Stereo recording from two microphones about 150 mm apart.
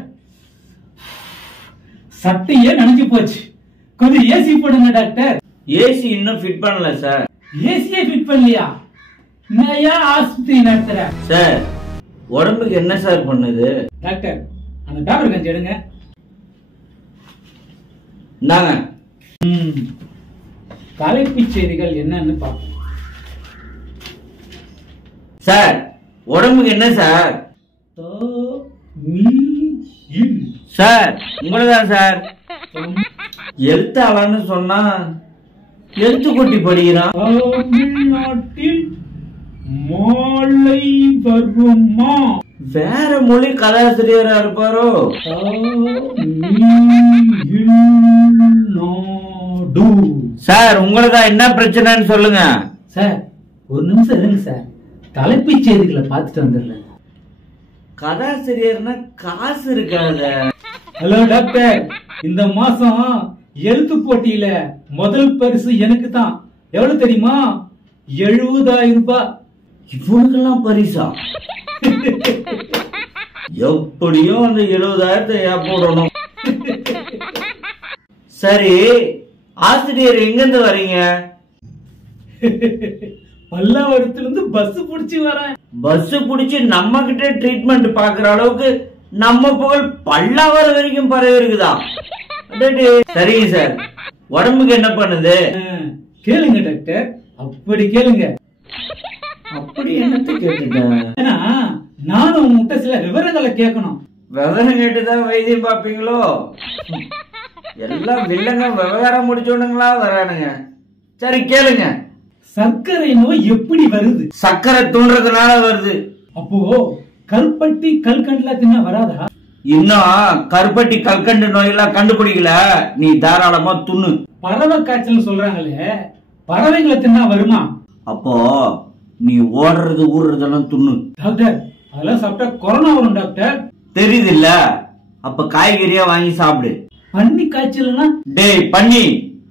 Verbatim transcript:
சட்டையே நனைஞ்சு போச்சு. கொஞ்சம் ஏசி போடுங்க டாக்டர். ஏசி இன்னும் ஃபிட் பண்ணல சார். ஏசியே ஃபிட் பண்ணலையா? நயா ஆஸ்பத்திரி நடத்துற சார். உடம்புக்கு என்ன சார் பண்ணுது? டாக்டர் அந்த பேப்பர் கொஞ்சம் எடுங்க. இந்தாங்க. தலைப்புச் செய்திகள் என்னன்னு பாப்போம். சார் உடம்புக்கு என்ன சார்? Sir உங்களதான் sir. எழுத்தாளன்னு சொன்னா எழுத்து கொட்டி படிக்கிறான். தமிழ்நாட்டில் மாலை வருமா? வேற மொழி கதாசிரியரா இருப்பாரோ? சார் உங்களதான் என்ன பிரச்சனைன்னு சொல்லுங்க சார். ஒரு நிமிஷம் இருங்க சார், தலைப்புச் செய்திகளை பார்த்துட்டு வந்துடல. கதாசிரியர்னா காசு இருக்காத. ஹலோ டாக்டர், இந்த மாசம் எழுத்து போட்டியில முதல் பரிசு எனக்கு தான். எவ்வளவு தெரியுமா? எழுபதாயிரம் ரூபாய். இவனுக்கெல்லாம் பரிசா? எப்படியும் அந்த எழுபதாயிரத்தை போடணும். சரி, ஆசிரியர் எங்க இருந்து வரீங்க? பல்லாவரத்துல இருந்து பஸ் புடிச்சு வரேன். பஸ் புடிச்சு நம்ம கிட்ட ட்ரீட்மெண்ட் பாக்குற அளவுக்கு நம்ம புகழ் பல்லாவரம் வரைக்கும் பரவி இருக்குதா? சரிங்க சார். உடம்புக்கு என்ன பண்ணுது? கேளுங்க டாக்டர். அப்படி கேளுங்க. அப்படி என்னத்தை கேட்டுங்க? நானும் உங்ககிட்ட சில விவரங்களை கேட்கணும். விவரம் கேட்டுதான் வைத்தியம் பாப்பீங்களோ? எல்லாம் வில்லங்க விவகாரம் முடிச்சோனுங்களா வரானுங்க. சரி கேளுங்க. சர்க்கரை நோய் எப்படி வருது? சர்க்கரை தூண்டுறதுனால வருது. அப்போ கல்பட்டி கல்கண்டுல தின்னா வராதா? இன்னும் கருப்பட்டி கல்கண்டு நோயெல்லாம் கண்டுபிடிக்கல. நீ தாராளமா துண்ணு. பறவை காய்ச்சல் சொல்றாங்களே, பறவைகளை தின்னா வருமா? அப்போ நீ ஓடுறது ஊடுறதெல்லாம் துண்ணு. டாக்டர் அதெல்லாம் சாப்பிட்டா கொரோனா வரும் டாக்டர். தெரியுது இல்ல? அப்ப காய்கறியா வாங்கி சாப்பிடு. பன்னி காய்ச்சல்னா? டேய் பன்னி,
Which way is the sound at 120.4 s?
20° left (ahead or behind).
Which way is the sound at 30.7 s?
10° left (ahead or behind).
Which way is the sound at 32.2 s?
Centre (ahead or behind).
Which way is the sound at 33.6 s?
15° left (ahead or behind).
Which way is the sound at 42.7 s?
15° left (ahead or behind).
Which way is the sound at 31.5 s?
10° left (ahead or behind).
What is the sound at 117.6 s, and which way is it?
A man's voice, 10° left (ahead or behind).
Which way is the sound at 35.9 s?
Centre (ahead or behind).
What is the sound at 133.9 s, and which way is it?
A man's voice, 20° left (ahead or behind).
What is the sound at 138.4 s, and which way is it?
A man's voice, 20° left (ahead or behind).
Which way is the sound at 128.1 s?
20° left (ahead or behind).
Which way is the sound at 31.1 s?
Centre (ahead or behind).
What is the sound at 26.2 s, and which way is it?
A man's voice, 15° left (ahead or behind).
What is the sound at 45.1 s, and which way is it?
Speech, centre (ahead or behind).